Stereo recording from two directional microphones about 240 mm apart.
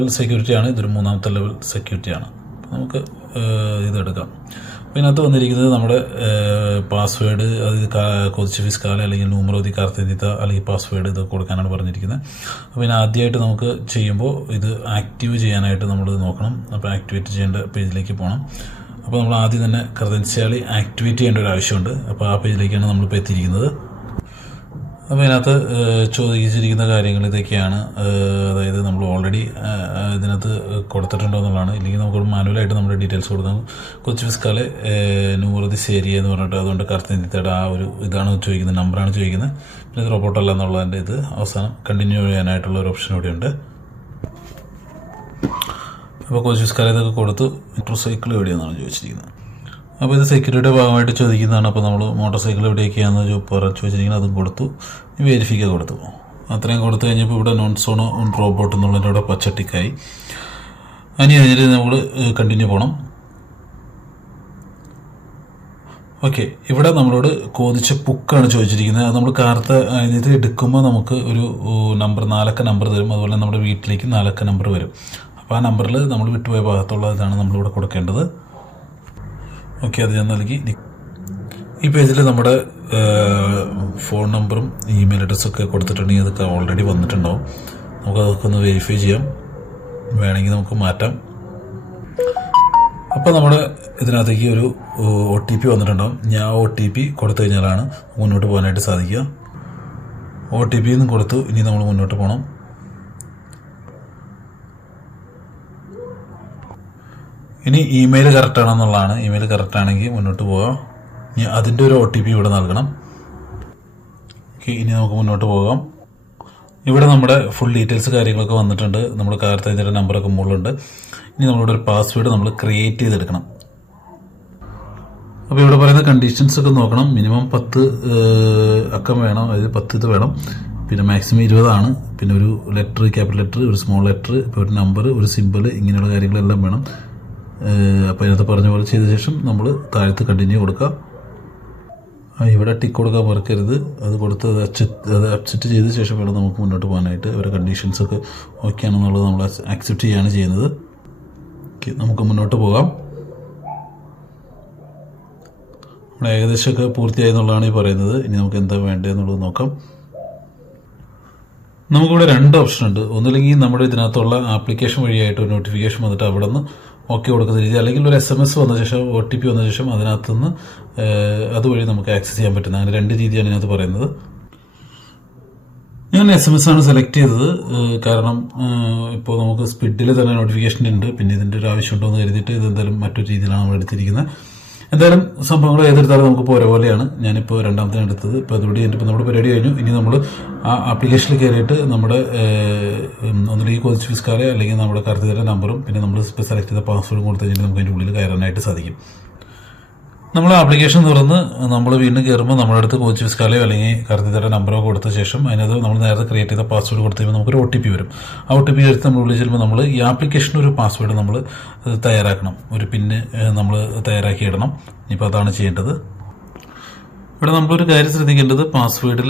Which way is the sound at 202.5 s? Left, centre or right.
Centre.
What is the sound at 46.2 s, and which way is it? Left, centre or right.
Speech, right.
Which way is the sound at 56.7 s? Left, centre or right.
Centre.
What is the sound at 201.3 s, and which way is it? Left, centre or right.
Speech, centre.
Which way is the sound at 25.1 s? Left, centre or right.
Centre.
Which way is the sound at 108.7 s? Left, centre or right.
Centre.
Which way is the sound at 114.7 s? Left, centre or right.
Centre.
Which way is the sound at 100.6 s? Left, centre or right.
Centre.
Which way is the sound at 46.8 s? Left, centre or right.
Centre.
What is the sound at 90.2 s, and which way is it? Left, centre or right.
Speech, centre.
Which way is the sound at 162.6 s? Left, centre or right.
Centre.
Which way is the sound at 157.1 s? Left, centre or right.
Centre.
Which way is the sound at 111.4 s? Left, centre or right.
Centre.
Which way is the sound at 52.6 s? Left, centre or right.
Right.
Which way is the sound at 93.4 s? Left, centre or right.
Centre.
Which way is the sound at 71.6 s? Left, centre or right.
Centre.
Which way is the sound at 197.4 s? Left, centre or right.
Centre.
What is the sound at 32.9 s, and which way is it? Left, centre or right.
Mantra, centre.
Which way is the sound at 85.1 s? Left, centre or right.
Centre.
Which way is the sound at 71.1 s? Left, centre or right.
Right.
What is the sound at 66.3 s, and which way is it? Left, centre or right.
Speech, centre.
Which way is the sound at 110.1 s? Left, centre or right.
Centre.